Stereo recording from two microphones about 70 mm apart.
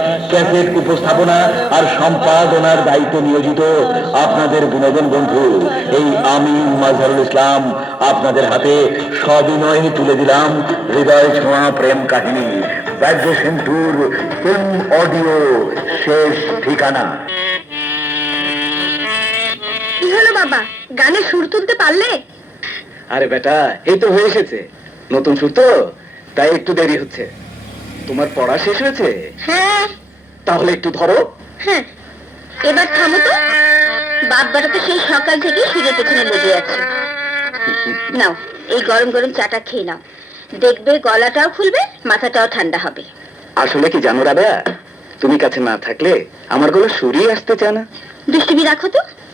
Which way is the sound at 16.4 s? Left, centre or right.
Right.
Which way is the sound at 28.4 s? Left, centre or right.
Right.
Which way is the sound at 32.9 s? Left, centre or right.
Centre.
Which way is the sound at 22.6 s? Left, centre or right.
Right.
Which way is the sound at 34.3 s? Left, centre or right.
Centre.